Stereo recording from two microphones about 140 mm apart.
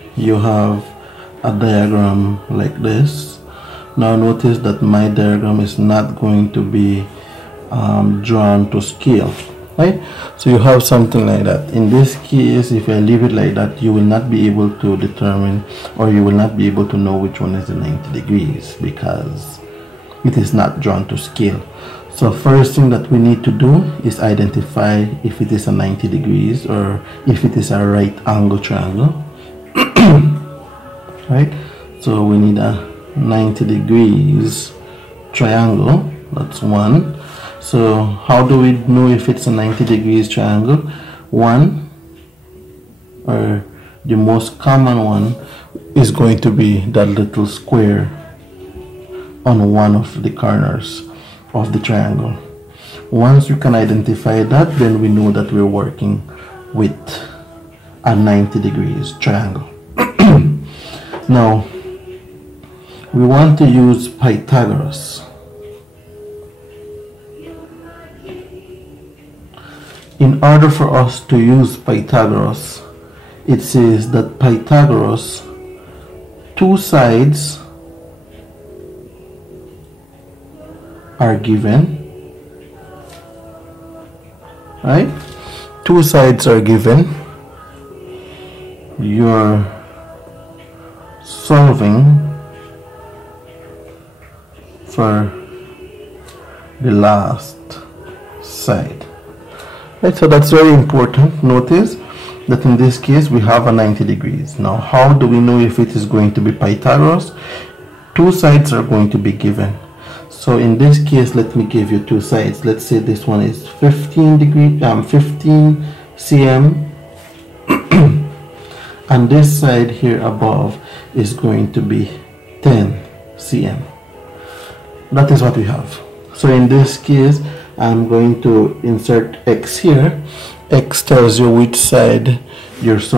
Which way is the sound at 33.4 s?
Centre (ahead or behind).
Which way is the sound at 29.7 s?
50° right (ahead or behind).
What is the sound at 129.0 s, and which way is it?
Speech, 50° right (ahead or behind).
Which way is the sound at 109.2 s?
25° right (ahead or behind).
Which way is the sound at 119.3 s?
Centre (ahead or behind).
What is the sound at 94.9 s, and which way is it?
A man's voice, 20° right (ahead or behind).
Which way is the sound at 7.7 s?
45° right (ahead or behind).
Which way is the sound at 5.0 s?
45° right (ahead or behind).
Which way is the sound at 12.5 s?
Centre (ahead or behind).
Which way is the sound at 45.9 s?
30° right (ahead or behind).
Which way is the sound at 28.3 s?
30° right (ahead or behind).